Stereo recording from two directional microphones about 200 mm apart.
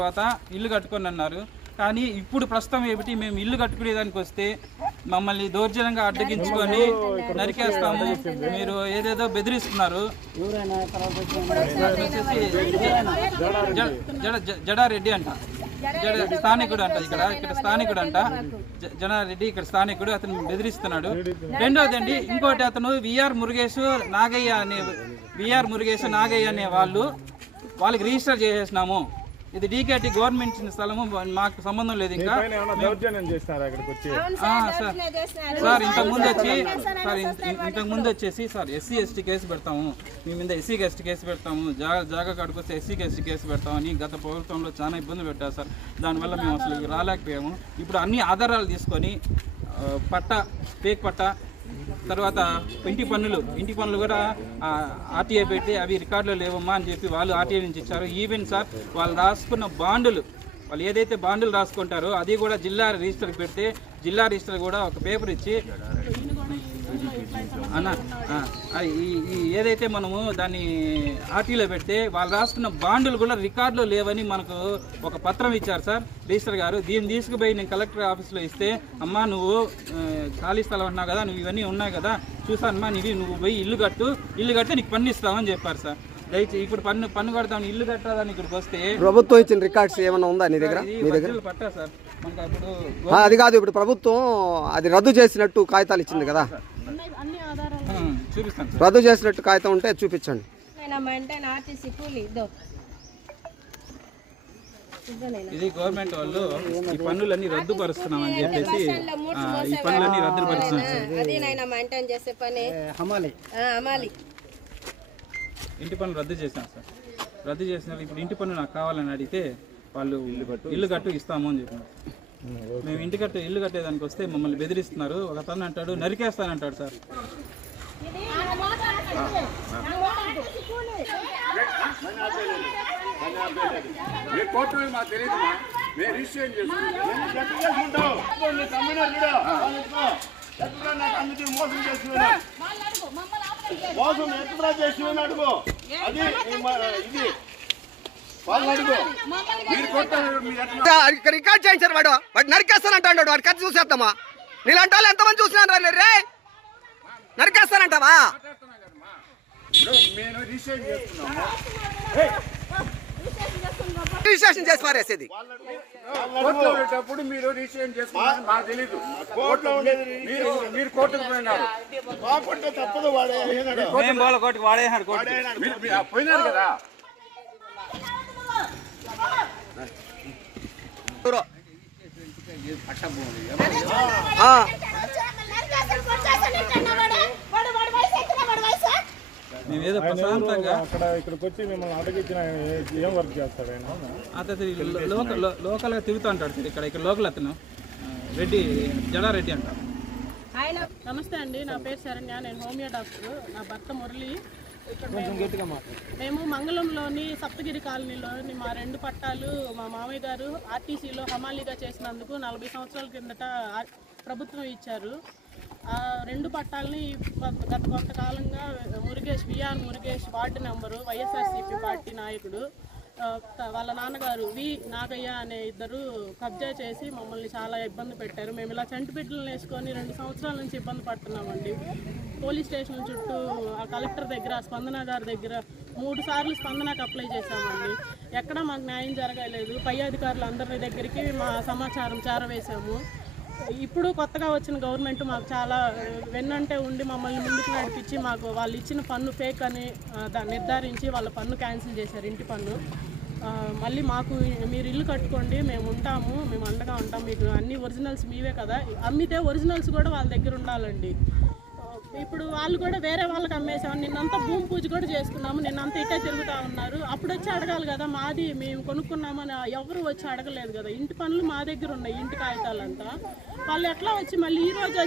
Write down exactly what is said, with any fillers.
తర్వాత ఇల్లు కట్టుకొని అన్నారు. కానీ ఇప్పుడు ప్రస్తుతం ఏమిటి, మేము ఇల్లు కట్టుకునేదానికి వస్తే మమ్మల్ని దౌర్జన్యంగా అడ్డగించుకొని నరికేస్తాము, మీరు ఏదేదో బెదిరిస్తున్నారు. జడారెడ్డి అంట, జడ స్థానికుడు అంట, ఇక్కడ ఇక్కడ స్థానికుడు అంట, జనారెడ్డి ఇక్కడ స్థానికుడు, అతను బెదిరిస్తున్నాడు. రెండోది అండి, ఇంకోటి అతను విఆర్ మురుగేష్ నాగయ్య అనే విఆర్ మురుగేష్ నాగయ్య అనే వాళ్ళు వాళ్ళకి రిజిస్టర్ చేసేసినాము, ఇది డీకేటీ గవర్నమెంట్ స్థలము, మాకు సంబంధం లేదు. ఇంకా సార్ ఇంతకు ముందు వచ్చి సార్ ఇంతకు ముందు వచ్చేసి సార్ ఎస్సీ ఎస్టీ కేసు పెడతాము, మీ మీద ఎస్సీ ఎస్టీ కేసు పెడతాము, జాగా జాగా కాడికొస్తే ఎస్సీ ఎస్టీ కేసు పెడతామని గత ప్రభుత్వంలో చాలా ఇబ్బంది పెట్టారు సార్. దానివల్ల మేము అసలు రాలేకపోయాము. ఇప్పుడు అన్ని ఆధారాలు తీసుకొని పట్ట పేక్ పట్ట తర్వాత ఇంటి పన్నులు ఇంటి పన్నులు కూడా ఆర్టీఐ పెట్టి అవి రికార్డులో లేవమ్మా అని చెప్పి వాళ్ళు ఆర్టీఐ నుంచి ఇచ్చారు. ఈవెన్ సార్ వాళ్ళు రాసుకున్న బాండులు, వాళ్ళు ఏదైతే బాండులు రాసుకుంటారో అది కూడా జిల్లా రిజిస్టర్కి పెడితే జిల్లా రిజిస్టర్ కూడా ఒక పేపర్ ఇచ్చి అన్న ఈ ఏదైతే మనము దాన్ని ఆర్టీలో పెడితే వాళ్ళు రాసుకున్న బాండులు కూడా రికార్డులో లేవని మనకు ఒక పత్రం ఇచ్చారు సార్ రిజిస్టర్ గారు. దీన్ని తీసుకుపోయి నేను కలెక్టర్ ఆఫీస్లో ఇస్తే, అమ్మా నువ్వు ఖాళీ స్థలం అన్నావు కదా, నువ్వు ఇవన్నీ ఉన్నాయి కదా చూసానమ్మా, నీవి నువ్వు పోయి ఇల్లు కట్టు, ఇల్లు కడితే నీకు పన్ను ఇస్తామని చెప్పారు సార్. దయచేసి ఇప్పుడు పన్ను పన్ను కడతామని ఇల్లు కట్టాలని ఇక్కడికి వస్తే ప్రభుత్వం ఇచ్చిన రికార్డ్స్ ఏమైనా ఉందా నీ దగ్గర? మీ దగ్గర పట్టా సార్ మనకు అప్పుడు అది కాదు, ఇప్పుడు ప్రభుత్వం అది రద్దు చేసినట్టు కాగితాలు ఇచ్చింది కదా, చూపిస్తాను. రద్దు చేసినట్టు కాగితం ఉంటే చూపించండి. ఇది గవర్నమెంట్ వాళ్ళు ఈ పన్నులన్నీ రద్దు పరుస్తున్నామని చెప్పేసి ఈ పన్నులన్నీ రద్దు పరుస్తున్నారు. ఇంటి పన్ను రద్దు చేశాను సార్, రద్దు చేసినారు. ఇప్పుడు ఇంటి పన్ను నాకు కావాలని అడిగితే వాళ్ళు ఇల్లు కట్టు ఇస్తాము అని చెప్పినారు. మేము ఇంటి కట్టు ఇల్లు కట్టేదానికి వస్తే మమ్మల్ని బెదిరిస్తున్నారు. ఒక అతను అంటాడు నరికేస్తానంటాడు సార్. మోసం ఎక్కడ చేసి అడుగు, అది ఇది వాళ్ళు అడుగు. రికార్డ్ చేయించారు వాడు, వాడు నరికేస్తానంటాడు. వాడు కథ చూసేద్దామా? నీలాంటి వాళ్ళు ఎంతమంది చూసినారు రే? నరికేస్తానంటావా? రిజిస్ట్రేషన్ చేసి పారేసేది మీరు రిజిస్ట్రేషన్ చేసుకున్నారు మాకు తెలీదు. కోర్టులో ఉండేది మీరు కోర్టుకు పోయినారు, తప్పదు. వాడే కోర్టుకు వాడేనాడు, పోయినారు కదా. మేమేదో ప్రశాంతంగా ఇక్కడికి వచ్చి మిమ్మల్ని అడిగించిన ఏం వర్క్ చేస్తాడు ఆయన? అతను లోకల్ లోకల్గా తిరుగుతూ ఉంటాడు సార్. ఇక్కడ ఇక్కడ లోకల్ అతను రెడ్డి, జడారెడ్డి అంటారు. నమస్తే అండి, నా పేరు శరణ్య, నేను హోమియో డాక్టర్. నా భర్త మురళి. ఇక్కడ మేము మంగళంలోని సప్తగిరి కాలనీలోని మా రెండు పట్టాలు మా మామయ్య గారు ఆర్టీసీలో హమాలీగా చేసినందుకు నలభై సంవత్సరాల కిందట ప్రభుత్వం ఇచ్చారు. ఆ రెండు పట్టాలని గత కొంతకాలంగా Murugesh VR Murugesh ward number YSRCP party నాయకుడు వాళ్ళ నాన్నగారు వి నాగయ్య అనే ఇద్దరు కబ్జా చేసి మమ్మల్ని చాలా ఇబ్బంది పెట్టారు. మేము ఇలా చంటి బిడ్డలను వేసుకొని రెండు సంవత్సరాల నుంచి ఇబ్బంది పడుతున్నామండి. పోలీస్ స్టేషన్ చుట్టూ ఆ కలెక్టర్ దగ్గర స్పందన గారి దగ్గర మూడు సార్లు స్పందనకు అప్లై చేశామండి. ఎక్కడ మాకు న్యాయం జరగలేదు. పై అధికారులు అందరి దగ్గరికి మా సమాచారం చేరవేశాము. ఇప్పుడు కొత్తగా వచ్చిన గవర్నమెంట్ మాకు చాలా వెన్నంటే ఉండి మమ్మల్ని ముందుకు నడిపించి మాకు వాళ్ళు ఇచ్చిన పన్ను ఫేక్ అని దాన్ని నిర్ధారించి వాళ్ళ పన్ను క్యాన్సిల్ చేశారు, ఇంటి పన్ను. మళ్ళీ మాకు మీరు ఇల్లు కట్టుకోండి, మేము ఉంటాము, మేము అండగా ఉంటాం, మీకు అన్ని ఒరిజినల్స్ మీవే కదా, అమ్మితే ఒరిజినల్స్ కూడా వాళ్ళ దగ్గర ఉండాలండి. ఇప్పుడు వాళ్ళు కూడా వేరే వాళ్ళకి అమ్మేసాము. నిన్నంతా భూమి పూజ కూడా చేసుకున్నాము, నిన్నంతా ఇట్టే తిరుగుతూ ఉన్నారు. అప్పుడు వచ్చి అడగాలి కదా, మాది మేము కొనుక్కున్నామని ఎవరు వచ్చి అడగలేదు కదా. ఇంటి పనులు మా దగ్గర ఉన్నాయి, ఇంటి కాగితాలంతా. వాళ్ళు ఎట్లా వచ్చి మళ్ళీ ఈ రోజు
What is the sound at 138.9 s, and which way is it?
A man's voice, 20° left (ahead or behind).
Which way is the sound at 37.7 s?
5° left (ahead or behind).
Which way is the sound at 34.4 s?
10° right (ahead or behind).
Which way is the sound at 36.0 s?
5° left (ahead or behind).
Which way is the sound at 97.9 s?
5° right (ahead or behind).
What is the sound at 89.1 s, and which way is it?
Speech, 5° right (ahead or behind).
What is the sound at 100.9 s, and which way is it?
A woman's voice, 30° right (ahead or behind).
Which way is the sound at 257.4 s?
5° right (ahead or behind).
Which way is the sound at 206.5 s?
Centre (ahead or behind).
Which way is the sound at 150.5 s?
5° left (ahead or behind).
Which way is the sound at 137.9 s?
15° left (ahead or behind).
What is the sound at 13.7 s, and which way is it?
Speech, centre (ahead or behind).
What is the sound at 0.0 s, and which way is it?
Speech, centre (ahead or behind).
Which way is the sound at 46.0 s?
5° left (ahead or behind).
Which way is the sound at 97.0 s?
15° left (ahead or behind).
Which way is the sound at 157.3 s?
10° left (ahead or behind).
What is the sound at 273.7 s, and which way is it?
Speech, 5° right (ahead or behind).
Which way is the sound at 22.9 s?
5° left (ahead or behind).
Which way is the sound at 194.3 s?
Centre (ahead or behind).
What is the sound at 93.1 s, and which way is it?
Speech, 5° right (ahead or behind).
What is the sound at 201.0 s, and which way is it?
Speech, 5° left (ahead or behind).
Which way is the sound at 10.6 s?
45° right (ahead or behind).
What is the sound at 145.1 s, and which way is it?
Speech, 25° left (ahead or behind).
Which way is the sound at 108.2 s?
35° right (ahead or behind).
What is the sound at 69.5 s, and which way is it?
Speech, 5° left (ahead or behind).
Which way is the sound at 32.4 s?
40° left (ahead or behind).